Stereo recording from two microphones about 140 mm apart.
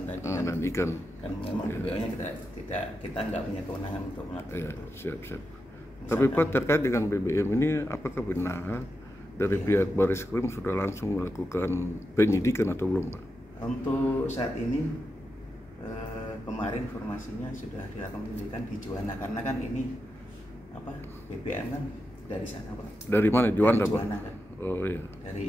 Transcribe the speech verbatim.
dan, oh, dan ikan. Kan memang ya. B O-nya kita tidak kita nggak punya kewenangan untuk melakukan ya, itu. Siap siap. Misalkan, tapi Pak terkait dengan B B M ini apakah benar dari ya. pihak Barreskrim sudah langsung melakukan penyidikan atau belum Pak? Untuk saat ini eh, kemarin informasinya sudah dilakukan penyidikan di Juanda karena kan ini apa B B M kan dari sana Pak. Dari mana Juanda Pak? Juanda, kan? Oh iya. Dari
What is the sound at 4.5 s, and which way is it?
A man's voice, 15° left (ahead or behind).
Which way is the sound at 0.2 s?
20° left (ahead or behind).